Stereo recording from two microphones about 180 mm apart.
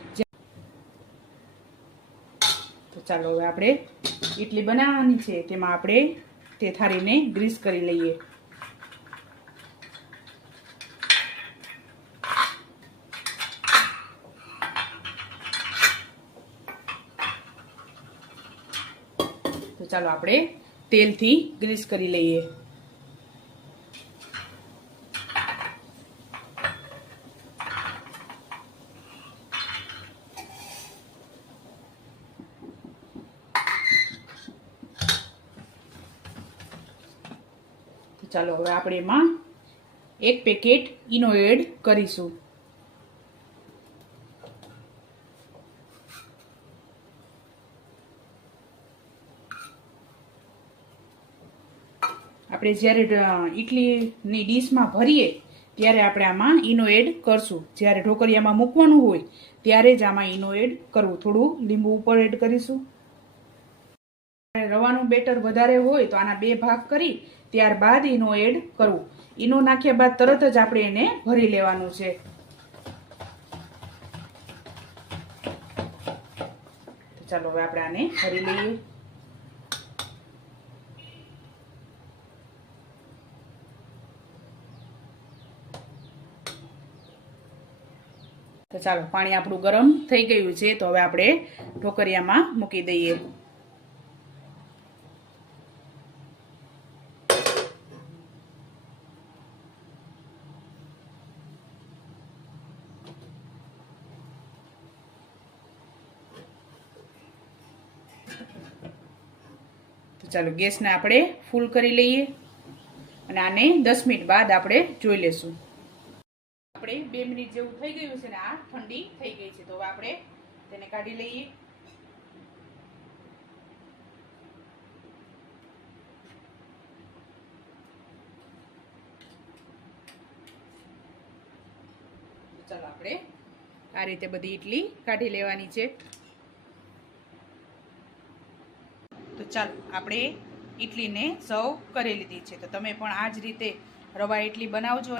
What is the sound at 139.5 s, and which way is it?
A woman's voice, centre (ahead or behind).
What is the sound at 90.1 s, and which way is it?
A woman's voice, 55° right (ahead or behind).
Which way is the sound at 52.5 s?
55° right (ahead or behind).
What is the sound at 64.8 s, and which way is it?
A woman's voice, 70° right (ahead or behind).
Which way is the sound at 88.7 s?
10° right (ahead or behind).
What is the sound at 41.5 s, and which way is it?
Speech, 65° right (ahead or behind).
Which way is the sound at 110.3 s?
55° right (ahead or behind).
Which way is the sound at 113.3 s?
60° right (ahead or behind).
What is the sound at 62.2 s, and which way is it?
A woman's voice, 65° right (ahead or behind).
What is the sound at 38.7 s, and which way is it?
Speech, 45° right (ahead or behind).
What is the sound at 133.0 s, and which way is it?
A woman's voice, 60° right (ahead or behind).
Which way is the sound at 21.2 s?
25° right (ahead or behind).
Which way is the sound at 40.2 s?
65° right (ahead or behind).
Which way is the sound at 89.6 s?
35° right (ahead or behind).